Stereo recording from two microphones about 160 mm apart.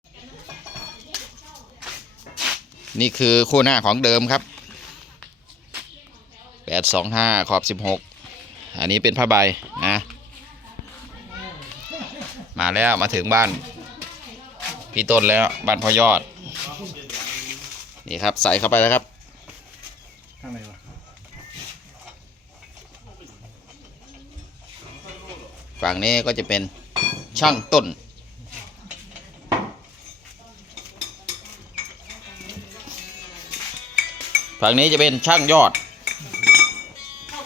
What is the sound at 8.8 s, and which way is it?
Speech, 30° right (ahead or behind).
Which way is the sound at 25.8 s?
Centre (ahead or behind).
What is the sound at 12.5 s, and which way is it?
Speech, 10° right (ahead or behind).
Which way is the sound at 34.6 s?
10° right (ahead or behind).